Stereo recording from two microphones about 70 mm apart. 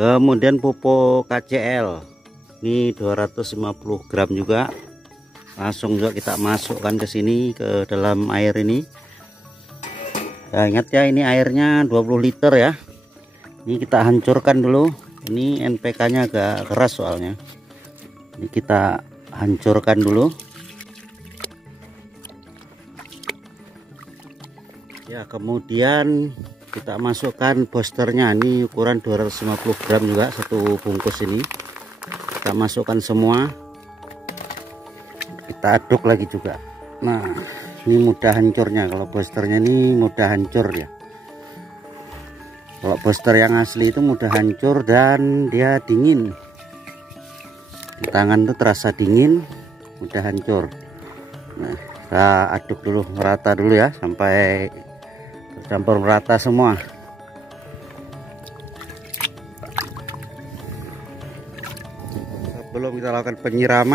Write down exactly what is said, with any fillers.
Kemudian pupuk K C L ini dua ratus lima puluh gram juga, langsung juga kita masukkan ke sini ke dalam air ini. Ya, ingat ya, ini airnya dua puluh liter ya. Ini kita hancurkan dulu. Ini N P K nya agak keras soalnya. Ini kita hancurkan dulu. Ya, kemudian kita masukkan boosternya. Ini ukuran dua ratus lima puluh gram juga, satu bungkus ini. Kita masukkan semua. Kita aduk lagi juga. Nah, ini mudah hancurnya. Kalau boosternya ini mudah hancur ya. Kalau booster yang asli itu mudah hancur dan dia dingin. Di tangan tuh terasa dingin, mudah hancur. Nah, kita aduk dulu merata dulu ya, sampai tercampur merata semua. Sebelum kita lakukan penyiraman,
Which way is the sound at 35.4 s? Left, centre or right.
Right.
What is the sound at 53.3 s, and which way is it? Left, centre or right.
Speech, right.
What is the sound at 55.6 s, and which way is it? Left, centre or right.
A man's voice, right.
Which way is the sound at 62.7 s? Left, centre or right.
Right.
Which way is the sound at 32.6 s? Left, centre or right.
Right.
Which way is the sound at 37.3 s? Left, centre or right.
Right.